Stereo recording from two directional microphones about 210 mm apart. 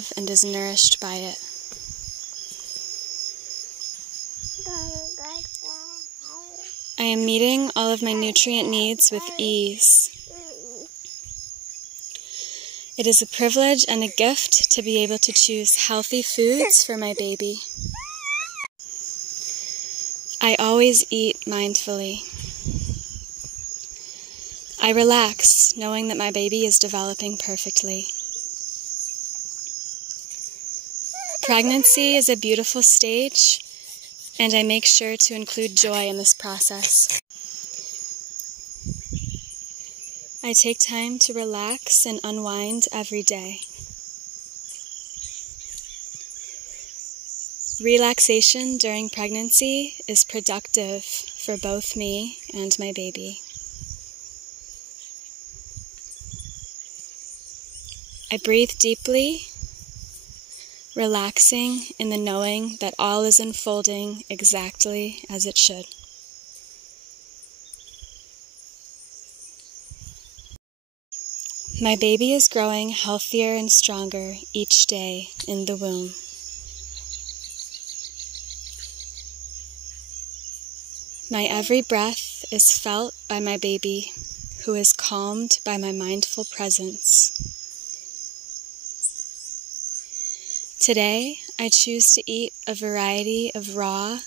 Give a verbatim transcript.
and is nourished by it. I am meeting all of my nutrient needs with ease. It is a privilege and a gift to be able to choose healthy foods for my baby. I always eat mindfully. I relax, knowing that my baby is developing perfectly. Pregnancy is a beautiful stage, and I make sure to include joy in this process. I take time to relax and unwind every day. Relaxation during pregnancy is productive for both me and my baby. I breathe deeply, relaxing in the knowing that all is unfolding exactly as it should. My baby is growing healthier and stronger each day in the womb. My every breath is felt by my baby, who is calmed by my mindful presence. Today, I choose to eat a variety of raw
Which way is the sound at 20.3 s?
30° right (ahead or behind).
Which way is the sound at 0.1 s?
15° right (ahead or behind).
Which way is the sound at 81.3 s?
25° right (ahead or behind).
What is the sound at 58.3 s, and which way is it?
Speech, 25° right (ahead or behind).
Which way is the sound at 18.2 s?
Centre (ahead or behind).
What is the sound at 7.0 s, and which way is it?
Speech, 25° right (ahead or behind).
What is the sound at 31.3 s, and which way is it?
Speech, 25° right (ahead or behind).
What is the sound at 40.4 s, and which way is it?
Speech, 25° right (ahead or behind).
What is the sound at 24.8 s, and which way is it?
Speech, 25° right (ahead or behind).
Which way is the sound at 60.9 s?
25° right (ahead or behind).